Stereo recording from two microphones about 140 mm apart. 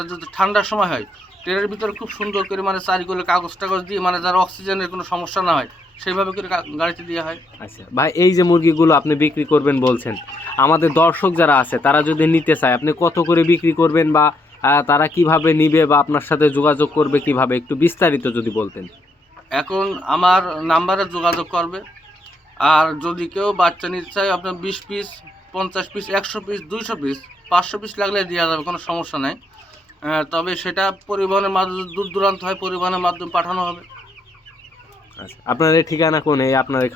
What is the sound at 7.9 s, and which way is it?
A man's voice, 20° left (ahead or behind).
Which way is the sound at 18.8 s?
15° left (ahead or behind).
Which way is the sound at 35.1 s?
20° left (ahead or behind).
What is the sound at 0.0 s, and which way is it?
A man's voice, 5° left (ahead or behind).